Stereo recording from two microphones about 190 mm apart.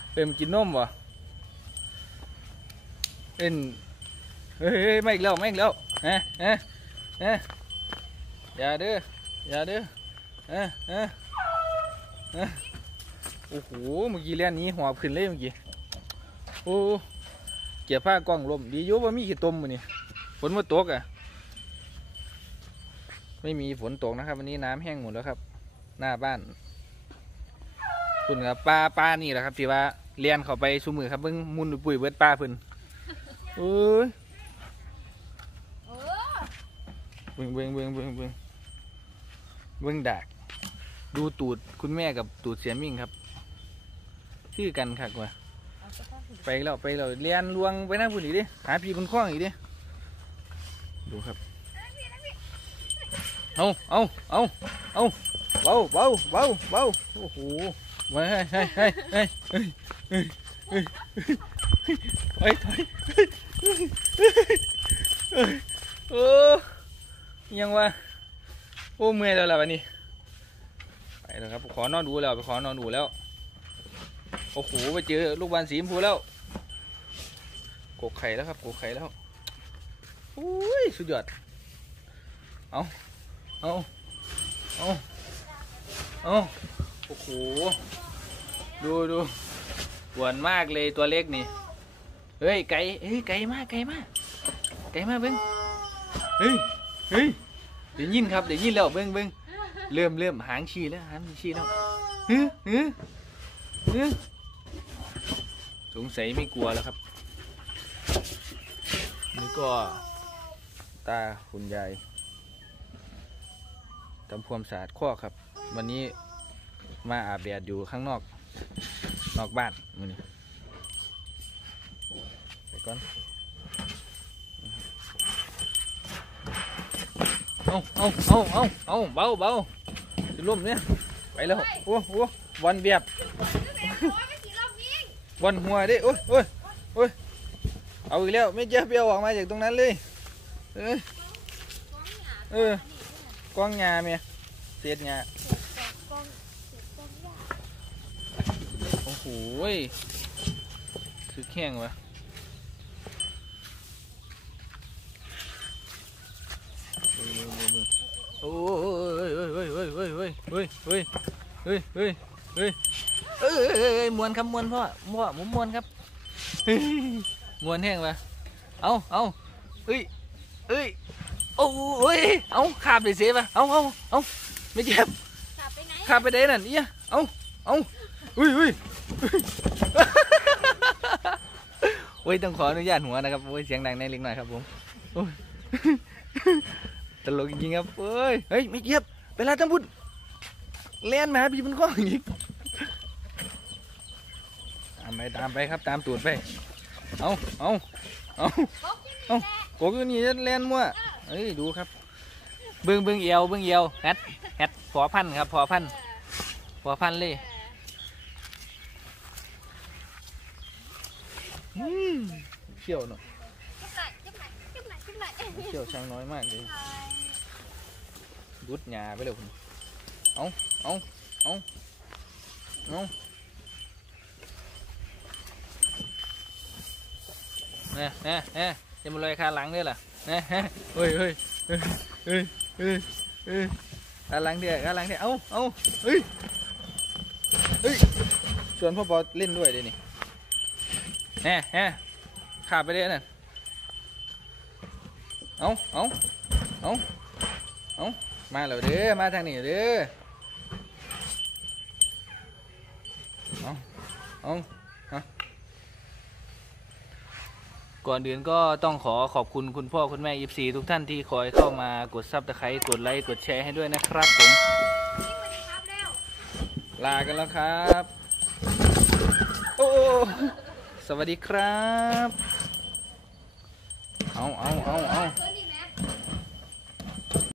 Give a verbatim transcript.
เป็นกินนมวะเป็นเฮ้ยไม่อีกแล้วไม่อีกแล้วเฮ้เฮ้เฮ้อย่าดื้ออย่าดื้อเฮ้เฮ้เฮ้โอ้โหเมื่อกี้เล่นนี้หัวขึ้นเลยเมื่อกี้โอ้เกี่ยวผ้ากล้องลมดีอยู่ว่ามีขี้ตมมือนี่ฝนมาตกอ่ะไม่มีฝนตกนะครับวันนี้น้ำแห้งหมดแล้วครับหน้าบ้านคุณครับปลาปลานี่แหละครับที่ว่าเลี้ยนเข้าไปชูมือครับเพิ่งมุนปุ๋ยเบิดปลาเพิ่นเอ้ยเบิ่งเบิ่งเบิ่งเบิ่งเบิ่งเบิ่งดักดูตูดคุณแม่กับตูดเสียมิ่งครับชื่อกันค่ะกว่าไปแล้วไปแล้วเลี้ยนลวงไปหน้าพุ่นอีกดิหาพี่บนคล้องอีกดิดูครับเอาเอาเอาเอาเบาเบาเบาเบาโอ้โหไปให้ให้ให้ให้เฮ้ยเฮ้ยเฮ้ยถอยโอ้ยังวะโอ้เมื่อยแล้วล่ะวันนี้ไปแล้วครับขอนอนดูแล้วไปขอนอนดูแล้วโอ้โหไปเจอลูกบอลสีชมพูแล้วกกไข่แล้วครับกกไข่แล้วอุ้ยสุดยอดเอาเอาเอาเอาโอ้โหดูดูหวานมากเลยตัวเล็กนี่เฮ้ยไก่เฮ้ยไก่มากไก่มากไก่มากเบิ้งเฮ้ยเฮ้ยเดี๋ยวยินครับเดี๋ยวยินแล้วเบิ้งเบิ้งเริ่มเริ่มหางชี้แล้วหางชี้แล้วเฮ้ยเฮ้ยเฮ้ยสงสัยไม่กลัวแล้วครับนี่ก็ตาคุณยายทำความสะอาดข้อครับวันนี้มาอาบแดดอยู่ข้างนอกนอกบ้านมือนี้ไปก่อนเอาเอาเอาเอาเอาเบาเบาจะล่มเนี่ยไปแล้วโอ้โหวันเบียบวันหัวดิโอ้ยโอ้ยโอ้ยเอาอีกแล้วไม่เจอเปียวออกมาจากตรงนั้นเลยเออเออกล้องงาเมียเศษงาโอ้โหคือแข็งวะโอ้ยเฮ้ยเฮ้ยเฮ้ยเฮ้ยเฮ้ยเฮ้ยเฮ้ยเฮ้ยเฮ้ยเฮ้ยเอ้ยมวนครับมวนพ่อพ่อผมมวนครับมวนแห้งวะเอาเอาเอ้ยเอ้ยโอ้ยเอาขาบเลยเสียปะเอาเอาเอาไม่เจ็บขาบไปไหนนั่นเนี่ยเอาเอาอุ้ยอุ้ยโอ้ยต้องขออนุญาตหัวนะครับโอ้ยเสียงดังในเล็กหน่อยครับผมตลกจริงๆครับเฮ้ยเฮ้ยไม่เจ็บไปแล้วทั้งพุทธเล่นมาพี่มันข้ออย่างนี้ตามไปตามไปครับตามตูดไปเอาเอาเอาเอาโกอยู่นี่เล่นมั่วเอ้ยดูครับเบิ้งเบิ้งเอวเบิ้งเอวแฮดแฮดพอพันครับพอพันพอพันเลยเขี้ยวเนาะเขี้ยวช้างน้อยมากเลยรุดหญ้าไปเลยคุณเอาเอาเอาเอาเนี่ยเนี่ยเนี่ยจะมาลอยคาหลังด้วยล่ะเนี่ยเฮ้ยเฮ้ยเฮ้ยเฮ้ยเฮ้ยเฮ้ยคาหลังเดียวคาหลังเดียวเอาเอาเฮ้ยเฮ้ยชวนพ่อปอเล่นด้วยดินี่เนี่ยเนี่ยขาดไปเลยนั่นเอาเอาเอาเอามาแล้วเด้อมาทางนี้เด้อเอาเอาก่อนอื่นก็ต้องขอขอบคุณคุณพ่อคุณแม่ยิปซีทุกท่านที่คอยเข้ามากดซับสไครต์กดไลค์กดแชร์ให้ด้วยนะครับผมลากันแล้วครับโอ้สวัสดีครับเอาเอาเอาเอา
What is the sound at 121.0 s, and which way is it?
Wind chime, 55° right (ahead or behind).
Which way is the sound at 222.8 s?
Centre (ahead or behind).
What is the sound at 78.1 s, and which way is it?
Speech, 10° right (ahead or behind).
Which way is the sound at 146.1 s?
45° right (ahead or behind).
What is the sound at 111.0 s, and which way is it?
Speech, 10° right (ahead or behind).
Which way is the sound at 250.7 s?
5° left (ahead or behind).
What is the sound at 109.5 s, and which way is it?
Speech, centre (ahead or behind).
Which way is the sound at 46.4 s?
10° right (ahead or behind).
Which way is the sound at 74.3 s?
Centre (ahead or behind).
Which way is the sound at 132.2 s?
5° left (ahead or behind).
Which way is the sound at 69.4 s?
5° left (ahead or behind).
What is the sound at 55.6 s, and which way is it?
Speech, 15° left (ahead or behind).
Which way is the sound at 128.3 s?
5° right (ahead or behind).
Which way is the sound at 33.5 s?
25° right (ahead or behind).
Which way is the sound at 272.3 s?
10° right (ahead or behind).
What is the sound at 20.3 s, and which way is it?
Speech, 5° right (ahead or behind).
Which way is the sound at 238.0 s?
20° right (ahead or behind).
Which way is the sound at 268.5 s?
15° left (ahead or behind).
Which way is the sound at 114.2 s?
5° right (ahead or behind).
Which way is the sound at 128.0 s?
15° left (ahead or behind).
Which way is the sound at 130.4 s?
10° left (ahead or behind).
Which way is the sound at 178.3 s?
Centre (ahead or behind).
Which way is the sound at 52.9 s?
Centre (ahead or behind).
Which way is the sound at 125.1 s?
Centre (ahead or behind).